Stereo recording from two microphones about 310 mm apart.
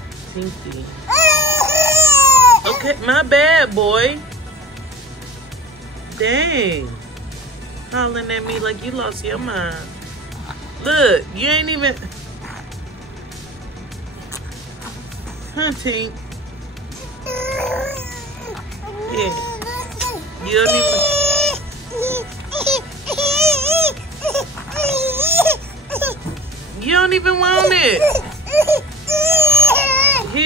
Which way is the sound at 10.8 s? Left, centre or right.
Centre.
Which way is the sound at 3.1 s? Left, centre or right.
Centre.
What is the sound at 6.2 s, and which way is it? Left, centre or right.
Speech, right.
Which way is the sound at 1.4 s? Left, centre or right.
Centre.